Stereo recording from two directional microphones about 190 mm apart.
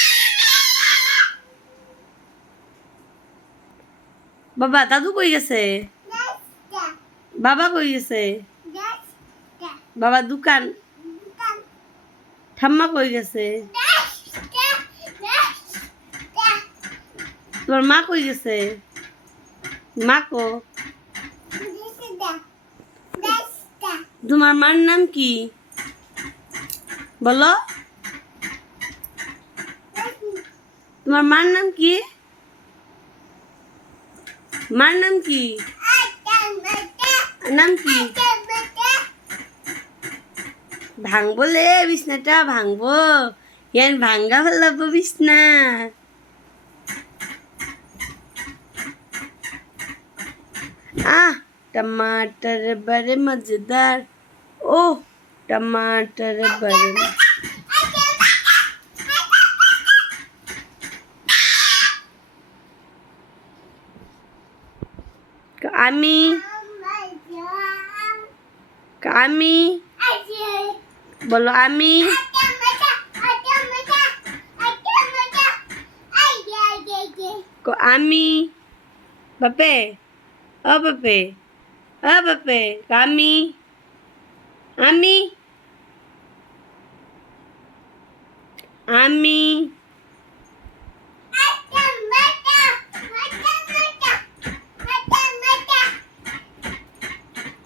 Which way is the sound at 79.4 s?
45° left (ahead or behind).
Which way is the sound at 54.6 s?
10° left (ahead or behind).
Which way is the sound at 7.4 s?
5° left (ahead or behind).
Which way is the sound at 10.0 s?
10° left (ahead or behind).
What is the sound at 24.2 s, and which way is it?
Speech, 25° left (ahead or behind).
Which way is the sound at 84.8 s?
45° left (ahead or behind).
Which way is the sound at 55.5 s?
10° left (ahead or behind).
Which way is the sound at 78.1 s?
40° left (ahead or behind).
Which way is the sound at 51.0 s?
15° left (ahead or behind).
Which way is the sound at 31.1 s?
10° left (ahead or behind).